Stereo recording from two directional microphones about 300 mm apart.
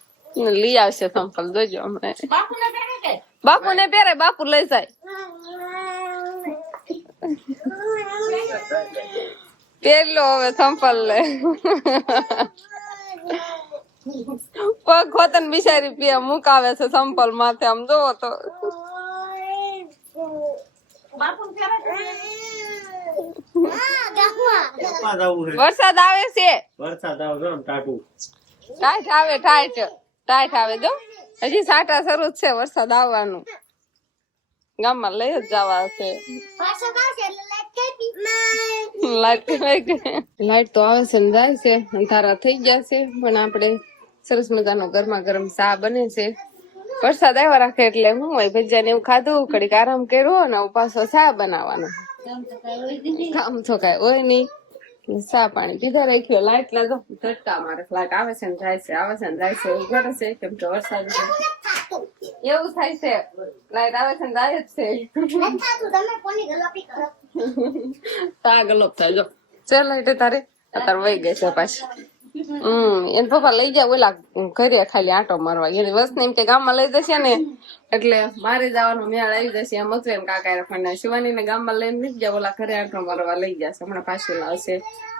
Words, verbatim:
લઈ આવશે સંપલ, જોજો હમણાં. બાપુ ને પહેરે, બાપુ લઈ જાય. પહેરલો હવે સંપલ લે. પગ ખોતન બિચારી પીએ મુકાવે છે સંપલ માથે, આમ જોવો તો. વરસાદ આવે છે, વરસાદ આવે ટાટુ ટાઈટ આવે, ટાઈટ ટાઈટ આવે. જો હજી સાટા શરૂ છે, વરસાદ આવવાનું. ગામમાં લઈ જ જવા છે. લાઈટ તો આવે છે ને જાય છે, અંધારા થઈ ગયા છે. પણ આપણે સરસ મજાનો ગરમા ગરમ ચા બને છે. વરસાદ આવ્યા રાખે એટલે હું હોય ભજીયા ને એવું ખાધું, કડીક આરામ કર્યો ને પાછો ચા બનાવવાનો. કામ તો કઈ હોય નઈ, ચા પાણી પીધા રાખ્યો. લાઈટ લાગો ઝટકા મારે, લાઈટ આવે છે ને જાય છે, આવે છે ને જાય છે એવું કરે છે. કેમ કે વરસાદ એવું થાય છે, લાઈટ આવે છે ને જાય જ છે. તા ગલોપ થાય. જો છે લાઈટ તારે અત્યારે વહી ગઈ છે પાછી. હમ એને પપ્પા લઈ જાય ઓલા ઘરે ખાલી આંટો મારવા. એની વસ્તુ એમ કે ગામમાં લઈ જશે ને એટલે મારે જવાનો મેળ આવી જશે. એમ હતું એમ કાકા ફંડા શિવાની ને ગામમાં લઈને નથી જાય, ઓલા ઘરે આંટો મારવા લઈ જશે. હમણાં પાછી લાવશે.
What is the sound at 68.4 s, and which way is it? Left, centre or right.
A woman's voice, centre.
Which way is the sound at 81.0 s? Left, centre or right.
Centre.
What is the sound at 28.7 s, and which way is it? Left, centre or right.
A woman's voice, centre.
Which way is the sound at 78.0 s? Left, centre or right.
Right.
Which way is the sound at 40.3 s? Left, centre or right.
Centre.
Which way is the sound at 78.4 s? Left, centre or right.
Centre.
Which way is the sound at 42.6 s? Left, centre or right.
Centre.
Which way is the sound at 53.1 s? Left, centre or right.
Centre.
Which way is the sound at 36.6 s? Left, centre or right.
Right.